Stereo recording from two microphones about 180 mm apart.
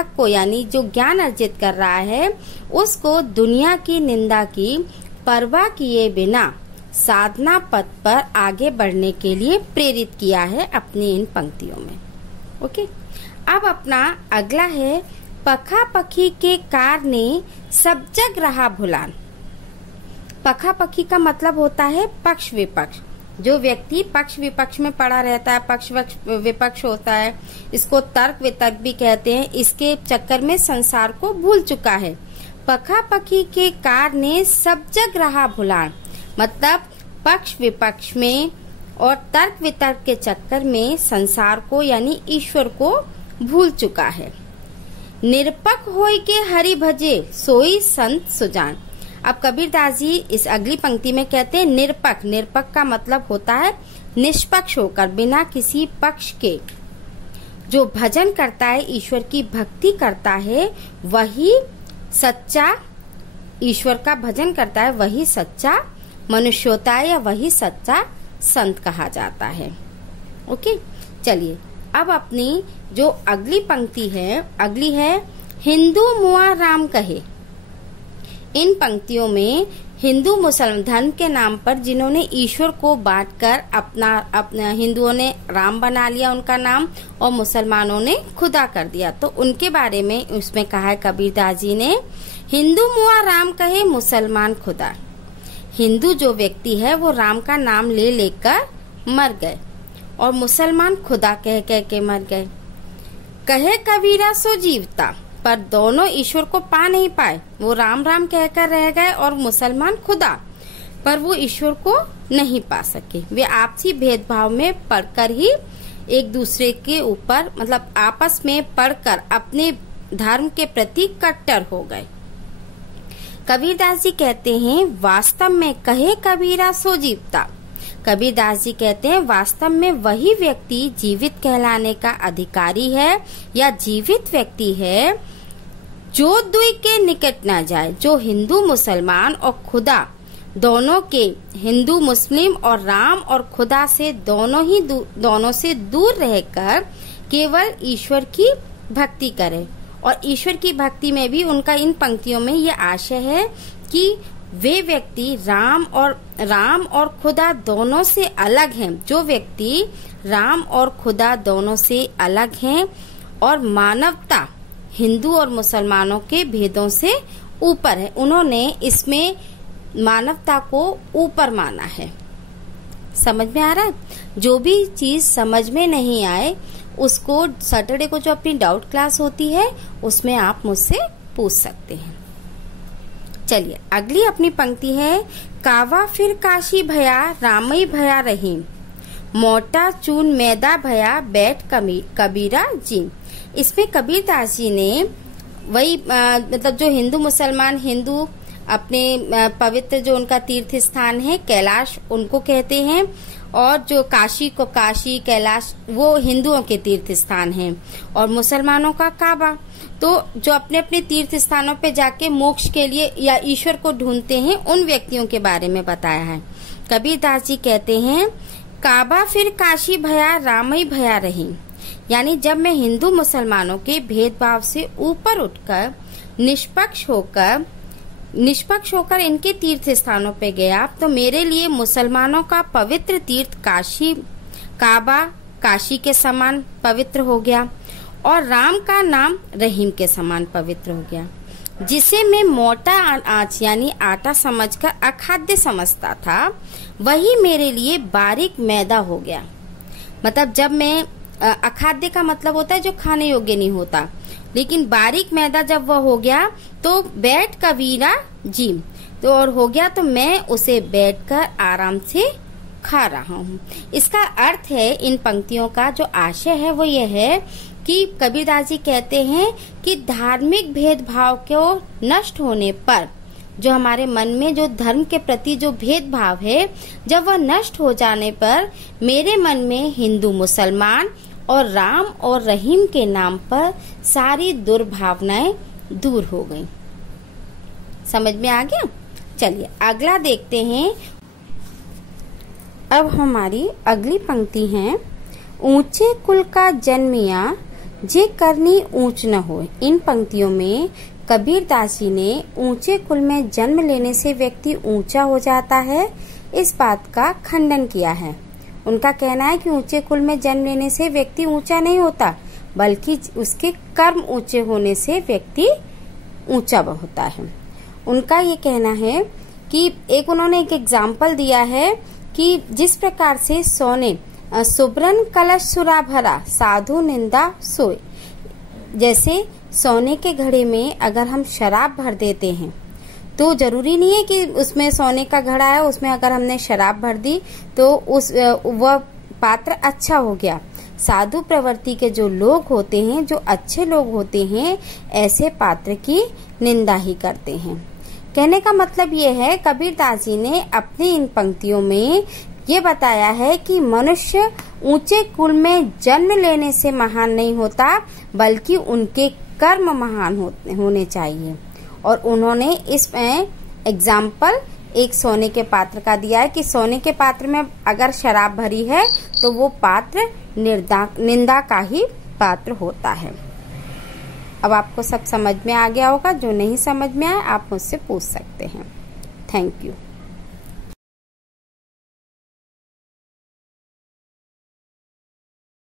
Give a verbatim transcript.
को यानी जो ज्ञान अर्जित कर रहा है उसको दुनिया की निंदा की परवाह किए बिना साधना पथ पर आगे बढ़ने के लिए प्रेरित किया है अपनी इन पंक्तियों में। ओके, अब अपना अगला है पखा पखी के कार ने सब जग रहा भुलान। पखा पखी का मतलब होता है पक्ष विपक्ष। जो व्यक्ति पक्ष विपक्ष में पड़ा रहता है, पक्ष विपक्ष होता है, इसको तर्क वितर्क भी कहते हैं, इसके चक्कर में संसार को भूल चुका है। पखा पखी के कार ने सब जग रहा भुलान, मतलब पक्ष विपक्ष में और तर्क वितर्क के चक्कर में संसार को यानी ईश्वर को भूल चुका है। निरपक होय के हरि भजे सोई संत सुजान। अब कबीरदास जी इस अगली पंक्ति में कहते हैं निरपक। निरपक का मतलब होता है निष्पक्ष होकर, बिना किसी पक्ष के जो भजन करता है, ईश्वर की भक्ति करता है, वही सच्चा ईश्वर का भजन करता है, वही सच्चा मनुष्य होता है या वही सच्चा संत कहा जाता है। ओके, चलिए अब अपनी जो अगली पंक्ति है, अगली है हिंदू मुआ राम कहे। इन पंक्तियों में हिंदू मुसलमान धर्म के नाम पर जिन्होंने ईश्वर को बांटकर अपना अपना हिंदुओं ने राम बना लिया उनका नाम और मुसलमानों ने खुदा कर दिया, तो उनके बारे में उसमें कहा है कबीरदास जी ने, हिंदू मुआ राम कहे मुसलमान खुदा। हिंदू जो व्यक्ति है वो राम का नाम ले लेकर मर गए और मुसलमान खुदा कह कह के मर गए। कहे कबीरा सो जीवता, पर दोनों ईश्वर को पा नहीं पाए। वो राम राम कहकर रह गए और मुसलमान खुदा, पर वो ईश्वर को नहीं पा सके। वे आपसी भेदभाव में पड़कर ही एक दूसरे के ऊपर मतलब आपस में पड़कर अपने धर्म के प्रति कट्टर हो गए। कबीरदास जी कहते हैं वास्तव में कहे कबीरा सो जीवता। कबीरदास जी कहते हैं वास्तव में वही व्यक्ति जीवित कहलाने का अधिकारी है या जीवित व्यक्ति है जो दुई के निकट न जाए, जो हिंदू मुसलमान और खुदा दोनों के, हिंदू मुस्लिम और राम और खुदा से दोनों ही दोनों से दूर रहकर केवल ईश्वर की भक्ति करे। और ईश्वर की भक्ति में भी उनका इन पंक्तियों में ये आशय है कि वे व्यक्ति राम और राम और खुदा दोनों से अलग हैं। जो व्यक्ति राम और खुदा दोनों से अलग हैं और मानवता हिंदू और मुसलमानों के भेदों से ऊपर है, उन्होंने इसमें मानवता को ऊपर माना है। समझ में आ रहा है? जो भी चीज समझ में नहीं आए उसको सैटरडे को जो अपनी डाउट क्लास होती है उसमें आप मुझसे पूछ सकते हैं। चलिए अगली अपनी पंक्ति है कावा फिर काशी भया रामई भया रहीम, मोटा चून मैदा भया बैठ कबीरा जी। इसमें कबीरदास जी ने वही मतलब जो हिंदू मुसलमान हिंदू अपने पवित्र जो उनका तीर्थ स्थान है कैलाश उनको कहते हैं, और जो काशी को काशी कैलाश वो हिंदुओं के तीर्थ स्थान हैं, और मुसलमानों का काबा। तो जो अपने अपने तीर्थ स्थानों पे जाके मोक्ष के लिए या ईश्वर को ढूंढते हैं, उन व्यक्तियों के बारे में बताया है। कबीरदास जी कहते हैं, काबा फिर काशी भया रामई भया रही। यानी जब मैं हिंदू मुसलमानों के भेदभाव से ऊपर उठकर निष्पक्ष होकर निष्पक्ष होकर इनके तीर्थ स्थानों पे गया, तो मेरे लिए मुसलमानों का पवित्र तीर्थ काशी काबा काशी के समान पवित्र हो गया और राम का नाम रहीम के समान पवित्र हो गया, जिसे मैं मोटा आंच यानी आटा समझकर अखाद्य समझता था, वही मेरे लिए बारीक मैदा हो गया। मतलब जब मैं अखाद्य का मतलब होता है जो खाने योग्य नहीं होता, लेकिन बारीक मैदा जब वह हो गया तो बैठ कबीरा जी तो और हो गया तो मैं उसे बैठकर आराम से खा रहा हूँ। इसका अर्थ है, इन पंक्तियों का जो आशय है वो यह है कि कबीरदास जी कहते हैं कि धार्मिक भेदभाव को नष्ट होने पर जो हमारे मन में जो धर्म के प्रति जो भेदभाव है, जब वह नष्ट हो जाने पर मेरे मन में हिंदू मुसलमान और राम और रहीम के नाम पर सारी दुर्भावनाएं दूर हो गईं। समझ में आ गया? चलिए अगला देखते हैं। अब हमारी अगली पंक्ति है, ऊंचे कुल का जन्मिया जे करनी ऊंच न हो। इन पंक्तियों में कबीरदास जी ने ऊंचे कुल में जन्म लेने से व्यक्ति ऊंचा हो जाता है, इस बात का खंडन किया है। उनका कहना है कि ऊंचे कुल में जन्म लेने से व्यक्ति ऊंचा नहीं होता, बल्कि उसके कर्म ऊंचे होने से व्यक्ति ऊंचा होता है। उनका ये कहना है कि एक उन्होंने एक एग्जाम्पल दिया है कि जिस प्रकार से सोने सुब्रन कलश सुरा भरा साधु निंदा सोए, जैसे सोने के घड़े में अगर हम शराब भर देते हैं तो जरूरी नहीं है कि उसमें सोने का घड़ा है, उसमें अगर हमने शराब भर दी तो उस वह पात्र अच्छा हो गया। साधु प्रवृत्ति के जो लोग होते हैं, जो अच्छे लोग होते हैं, ऐसे पात्र की निंदा ही करते हैं। कहने का मतलब ये है, कबीरदास जी ने अपनी इन पंक्तियों में ये बताया है कि मनुष्य ऊंचे कुल में जन्म लेने से महान नहीं होता, बल्कि उनके कर्म महान होने चाहिए। और उन्होंने इसमें एग्जाम्पल एक सोने के पात्र का दिया है कि सोने के पात्र में अगर शराब भरी है तो वो पात्र निंदा का ही पात्र होता है। अब आपको सब समझ में आ गया होगा। जो नहीं समझ में आए आप मुझसे पूछ सकते हैं। Thank you.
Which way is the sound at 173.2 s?
50° left (ahead or behind).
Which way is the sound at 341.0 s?
25° left (ahead or behind).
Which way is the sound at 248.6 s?
40° left (ahead or behind).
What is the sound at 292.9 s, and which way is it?
A woman's voice, 40° left (ahead or behind).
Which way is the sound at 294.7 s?
25° left (ahead or behind).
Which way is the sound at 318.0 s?
20° left (ahead or behind).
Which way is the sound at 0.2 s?
45° left (ahead or behind).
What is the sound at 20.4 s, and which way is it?
A woman's voice, 45° left (ahead or behind).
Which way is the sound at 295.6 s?
10° left (ahead or behind).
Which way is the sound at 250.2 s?
50° left (ahead or behind).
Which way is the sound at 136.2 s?
55° left (ahead or behind).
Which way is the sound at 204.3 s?
45° left (ahead or behind).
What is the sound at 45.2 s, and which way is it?
A woman's voice, 45° left (ahead or behind).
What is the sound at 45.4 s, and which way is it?
A woman's voice, 50° left (ahead or behind).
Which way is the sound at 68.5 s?
45° left (ahead or behind).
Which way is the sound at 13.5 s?
55° left (ahead or behind).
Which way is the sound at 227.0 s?
55° left (ahead or behind).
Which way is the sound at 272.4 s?
40° left (ahead or behind).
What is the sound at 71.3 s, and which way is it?
A woman's voice, 55° left (ahead or behind).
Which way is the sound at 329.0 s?
25° left (ahead or behind).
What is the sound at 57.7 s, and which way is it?
A woman's voice, 50° left (ahead or behind).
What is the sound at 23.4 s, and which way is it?
A woman's voice, 55° left (ahead or behind).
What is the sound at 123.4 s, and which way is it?
A woman's voice, 55° left (ahead or behind).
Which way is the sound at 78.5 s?
50° left (ahead or behind).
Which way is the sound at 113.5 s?
55° left (ahead or behind).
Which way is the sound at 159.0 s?
55° left (ahead or behind).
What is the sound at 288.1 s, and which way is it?
A woman's voice, 45° left (ahead or behind).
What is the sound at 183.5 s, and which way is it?
A woman's voice, 55° left (ahead or behind).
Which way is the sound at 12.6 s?
45° left (ahead or behind).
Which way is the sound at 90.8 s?
55° left (ahead or behind).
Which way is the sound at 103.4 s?
60° left (ahead or behind).